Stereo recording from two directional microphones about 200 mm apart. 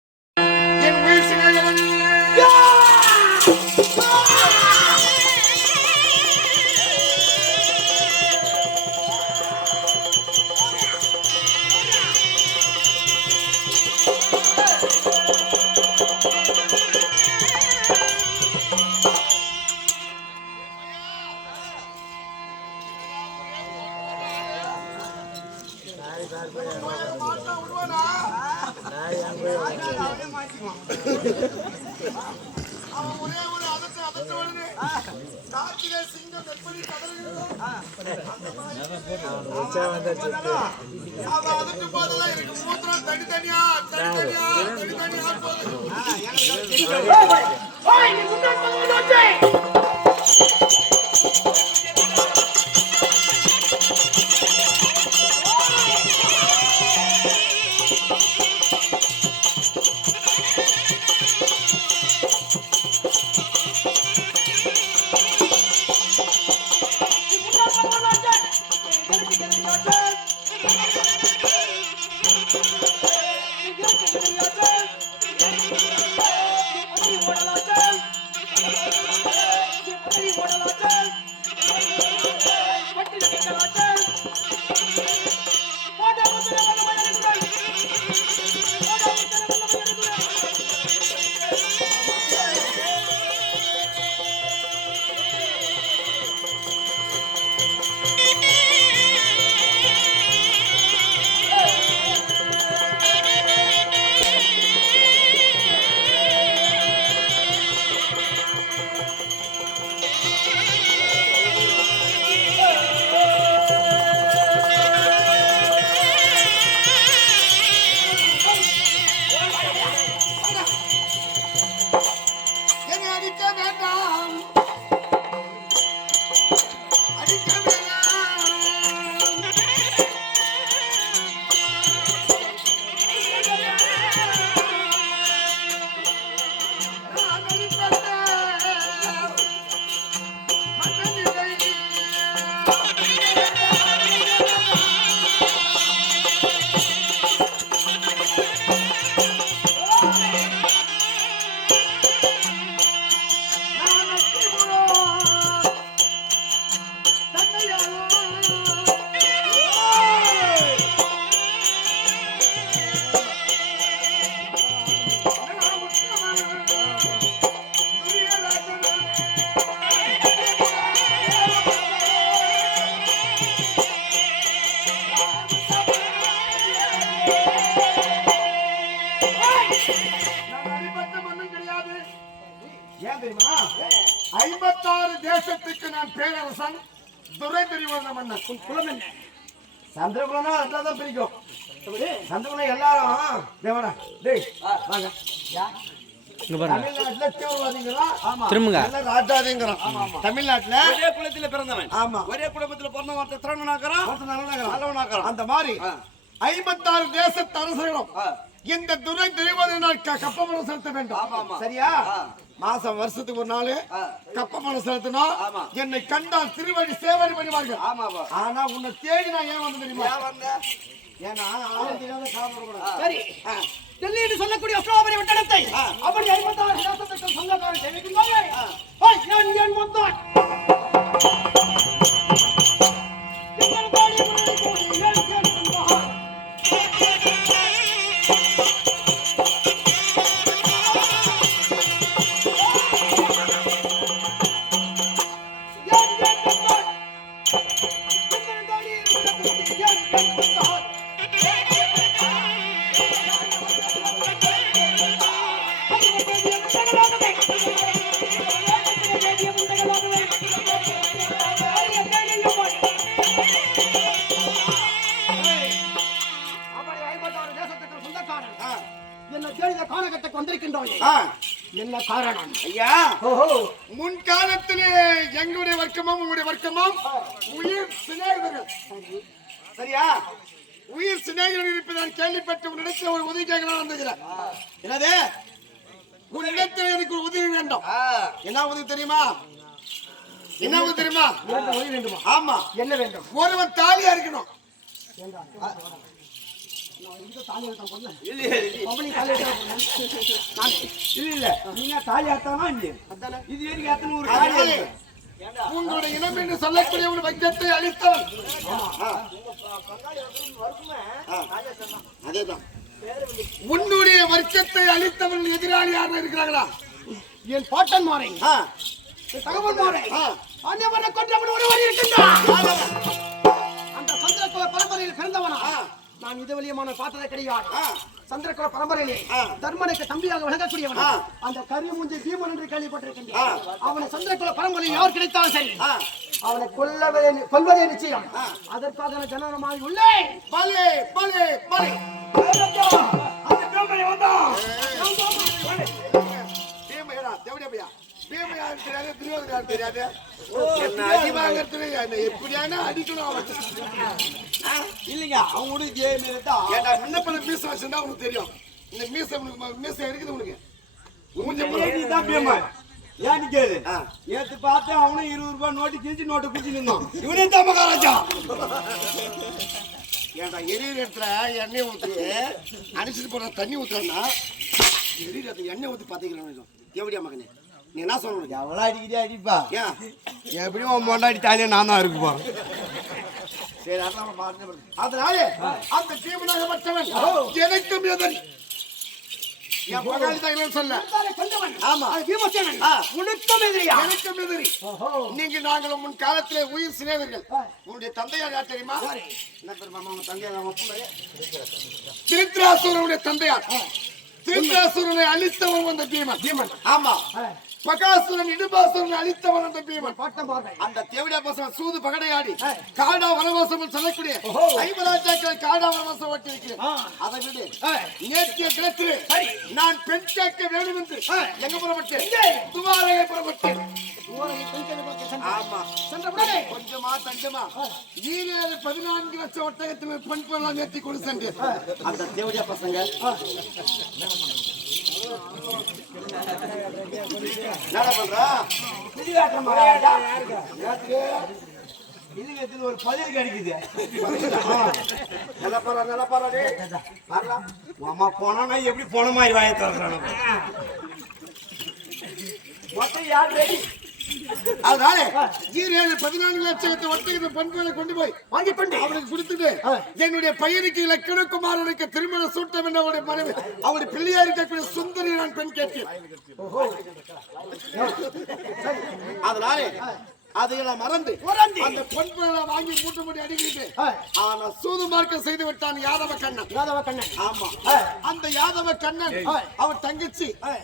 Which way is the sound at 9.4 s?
30° right (ahead or behind).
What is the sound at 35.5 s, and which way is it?
Speech, 20° left (ahead or behind).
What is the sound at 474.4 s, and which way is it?
Speech, 20° left (ahead or behind).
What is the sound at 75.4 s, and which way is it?
Music, 40° left (ahead or behind).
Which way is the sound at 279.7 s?
10° left (ahead or behind).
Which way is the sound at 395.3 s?
10° left (ahead or behind).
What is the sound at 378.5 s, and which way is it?
A man's voice, 15° right (ahead or behind).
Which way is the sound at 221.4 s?
15° left (ahead or behind).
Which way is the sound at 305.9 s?
35° left (ahead or behind).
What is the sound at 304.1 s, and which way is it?
A man's voice, 35° left (ahead or behind).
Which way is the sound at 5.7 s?
30° right (ahead or behind).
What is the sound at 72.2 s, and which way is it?
Music, 45° left (ahead or behind).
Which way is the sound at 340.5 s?
25° left (ahead or behind).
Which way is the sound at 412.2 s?
25° left (ahead or behind).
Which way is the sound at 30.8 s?
55° left (ahead or behind).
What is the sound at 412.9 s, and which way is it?
A man's voice, 25° left (ahead or behind).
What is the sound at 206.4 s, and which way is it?
A man's voice, 5° right (ahead or behind).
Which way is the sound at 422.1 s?
10° left (ahead or behind).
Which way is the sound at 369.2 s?
35° left (ahead or behind).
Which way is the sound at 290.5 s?
20° left (ahead or behind).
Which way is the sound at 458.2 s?
20° left (ahead or behind).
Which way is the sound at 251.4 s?
15° left (ahead or behind).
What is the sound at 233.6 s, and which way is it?
Music, 20° left (ahead or behind).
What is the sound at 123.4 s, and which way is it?
Music, 20° left (ahead or behind).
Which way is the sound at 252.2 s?
30° left (ahead or behind).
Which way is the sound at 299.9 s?
35° left (ahead or behind).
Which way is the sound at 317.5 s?
Centre (ahead or behind).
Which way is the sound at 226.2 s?
40° left (ahead or behind).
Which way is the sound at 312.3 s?
30° left (ahead or behind).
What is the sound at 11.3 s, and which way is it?
Music, 40° right (ahead or behind).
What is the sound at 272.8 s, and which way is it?
A man's voice, 10° left (ahead or behind).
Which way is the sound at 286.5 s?
35° left (ahead or behind).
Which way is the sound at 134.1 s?
45° left (ahead or behind).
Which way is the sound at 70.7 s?
40° left (ahead or behind).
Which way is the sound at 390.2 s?
15° left (ahead or behind).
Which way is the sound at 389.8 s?
5° left (ahead or behind).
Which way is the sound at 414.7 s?
20° left (ahead or behind).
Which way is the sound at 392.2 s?
5° right (ahead or behind).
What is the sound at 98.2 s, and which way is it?
Music, 30° right (ahead or behind).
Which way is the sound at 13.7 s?
20° right (ahead or behind).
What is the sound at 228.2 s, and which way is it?
Speech, 35° left (ahead or behind).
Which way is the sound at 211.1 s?
10° left (ahead or behind).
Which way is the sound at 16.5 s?
40° right (ahead or behind).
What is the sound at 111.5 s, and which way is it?
Music, 35° right (ahead or behind).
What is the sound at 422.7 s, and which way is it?
A man's voice, 25° left (ahead or behind).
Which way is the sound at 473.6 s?
Centre (ahead or behind).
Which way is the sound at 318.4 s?
20° left (ahead or behind).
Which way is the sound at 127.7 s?
15° left (ahead or behind).